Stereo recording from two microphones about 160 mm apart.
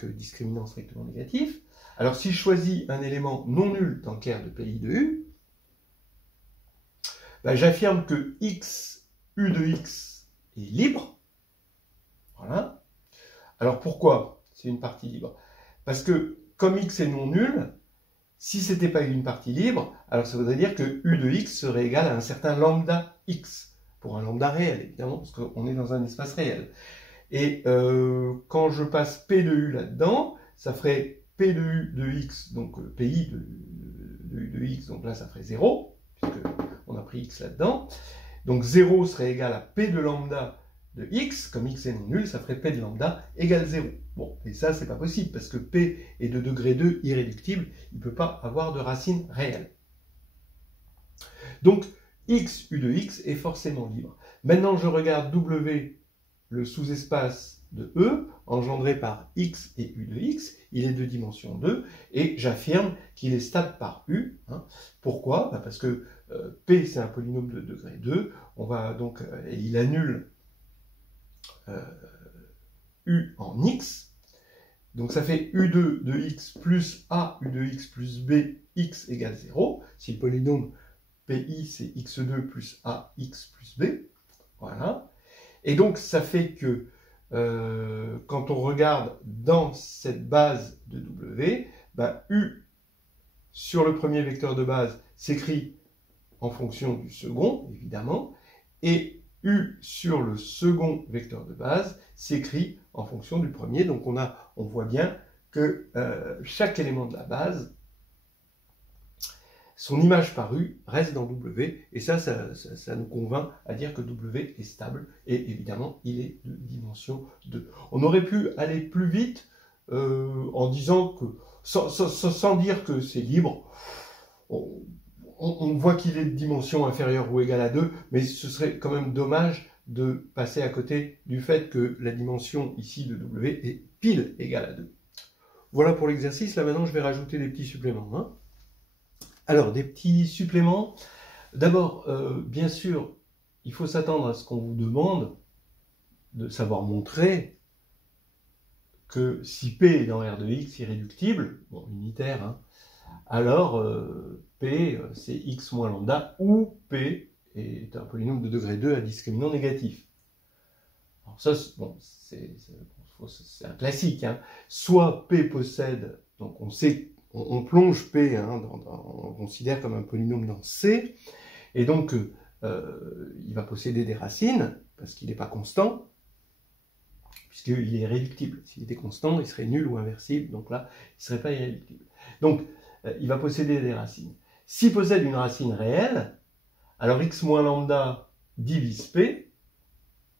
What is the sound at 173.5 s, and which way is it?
Speech, 10° left (ahead or behind).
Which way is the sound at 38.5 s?
10° left (ahead or behind).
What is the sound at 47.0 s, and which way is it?
Speech, 20° left (ahead or behind).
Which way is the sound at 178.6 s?
15° left (ahead or behind).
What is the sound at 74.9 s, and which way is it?
Speech, 5° left (ahead or behind).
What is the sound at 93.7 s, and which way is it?
Speech, 10° left (ahead or behind).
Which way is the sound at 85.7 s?
10° left (ahead or behind).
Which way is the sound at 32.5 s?
15° left (ahead or behind).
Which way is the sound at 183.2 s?
10° left (ahead or behind).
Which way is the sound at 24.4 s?
20° left (ahead or behind).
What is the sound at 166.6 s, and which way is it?
Speech, 10° left (ahead or behind).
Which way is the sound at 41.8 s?
10° left (ahead or behind).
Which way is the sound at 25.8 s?
10° left (ahead or behind).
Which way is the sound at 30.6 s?
10° left (ahead or behind).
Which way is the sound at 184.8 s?
10° left (ahead or behind).